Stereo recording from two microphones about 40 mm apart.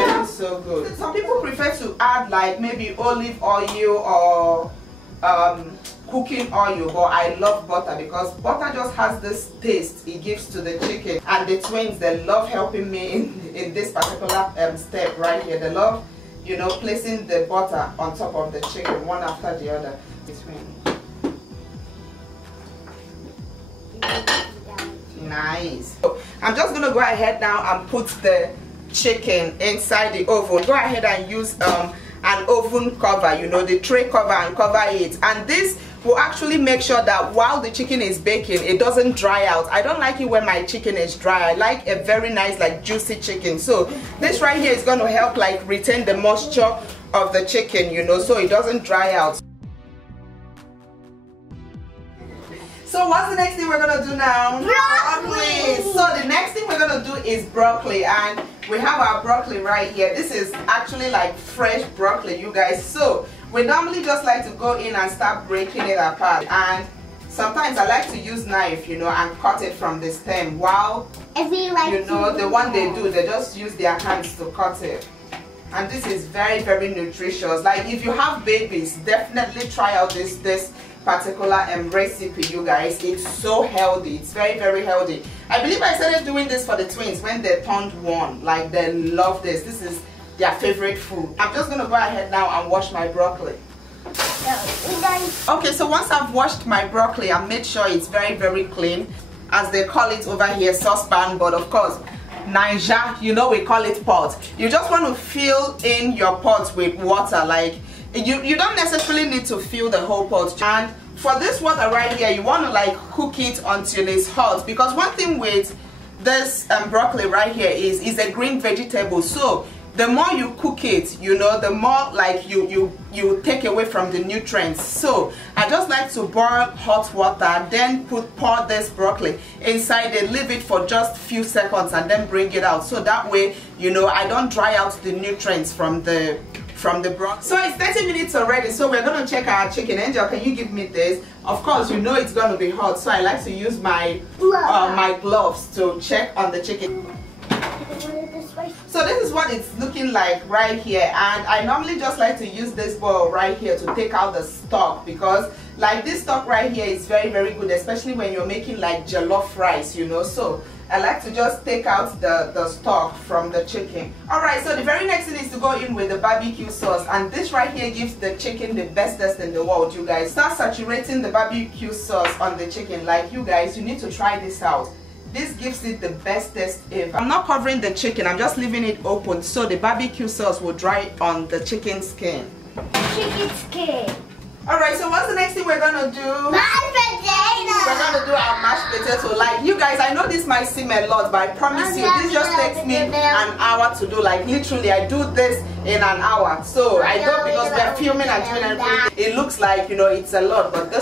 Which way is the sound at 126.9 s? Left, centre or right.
Left.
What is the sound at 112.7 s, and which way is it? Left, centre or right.
A woman's voice, centre.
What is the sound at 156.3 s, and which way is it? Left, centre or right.
A woman's voice, centre.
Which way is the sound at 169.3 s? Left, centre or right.
Centre.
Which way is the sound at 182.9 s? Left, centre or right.
Centre.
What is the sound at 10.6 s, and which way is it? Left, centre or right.
Speech, centre.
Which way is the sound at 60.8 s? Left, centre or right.
Centre.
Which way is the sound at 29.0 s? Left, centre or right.
Left.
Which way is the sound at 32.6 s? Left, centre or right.
Centre.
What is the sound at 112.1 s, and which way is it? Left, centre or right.
Speech, centre.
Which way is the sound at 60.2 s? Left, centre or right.
Centre.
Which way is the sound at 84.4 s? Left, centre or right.
Centre.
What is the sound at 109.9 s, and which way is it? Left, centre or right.
Speech, centre.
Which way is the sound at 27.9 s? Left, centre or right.
Left.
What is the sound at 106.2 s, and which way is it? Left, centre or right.
Speech, centre.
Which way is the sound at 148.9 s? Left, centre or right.
Centre.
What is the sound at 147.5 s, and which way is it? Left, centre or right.
Bird, centre.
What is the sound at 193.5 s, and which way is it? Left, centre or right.
A child's voice, centre.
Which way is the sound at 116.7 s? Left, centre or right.
Centre.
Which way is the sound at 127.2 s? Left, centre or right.
Centre.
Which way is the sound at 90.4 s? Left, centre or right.
Centre.